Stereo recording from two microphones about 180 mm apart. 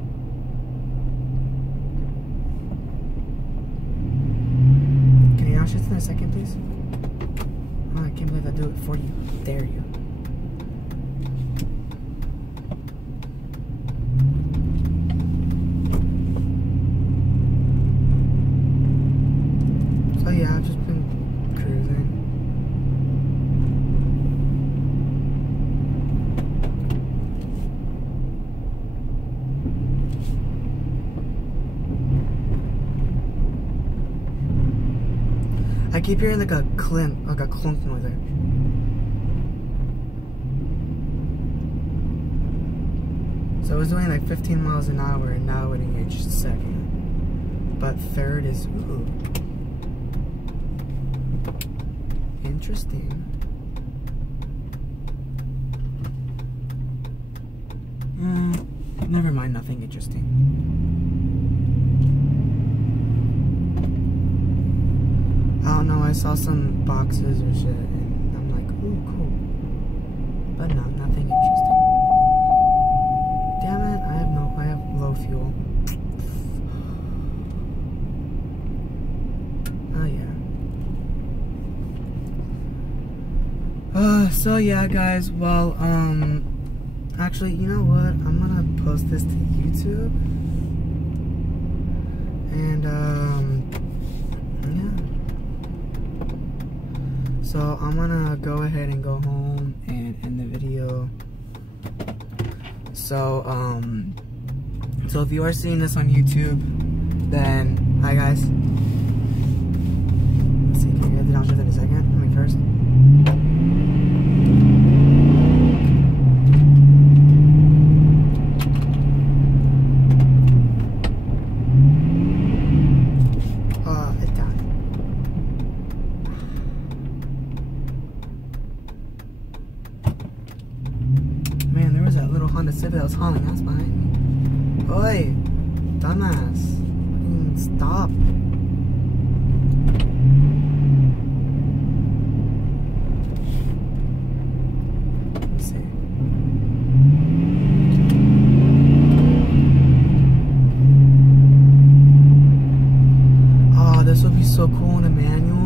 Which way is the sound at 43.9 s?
25° left (ahead or behind).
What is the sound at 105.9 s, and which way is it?
Speech, 35° left (ahead or behind).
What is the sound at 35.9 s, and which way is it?
Speech, 20° left (ahead or behind).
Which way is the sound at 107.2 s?
15° left (ahead or behind).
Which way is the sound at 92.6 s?
20° left (ahead or behind).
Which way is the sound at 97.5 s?
20° left (ahead or behind).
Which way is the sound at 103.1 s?
20° left (ahead or behind).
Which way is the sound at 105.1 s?
20° left (ahead or behind).